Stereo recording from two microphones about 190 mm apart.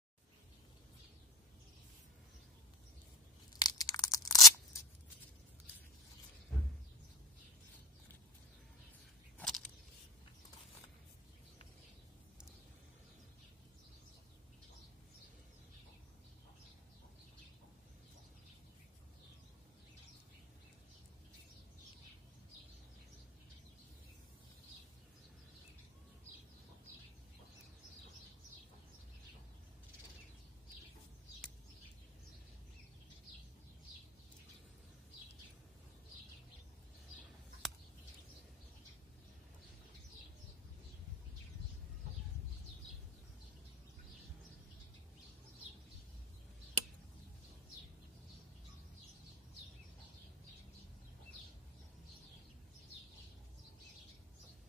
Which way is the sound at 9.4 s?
5° left (ahead or behind).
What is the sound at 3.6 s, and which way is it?
Crushing, 20° left (ahead or behind).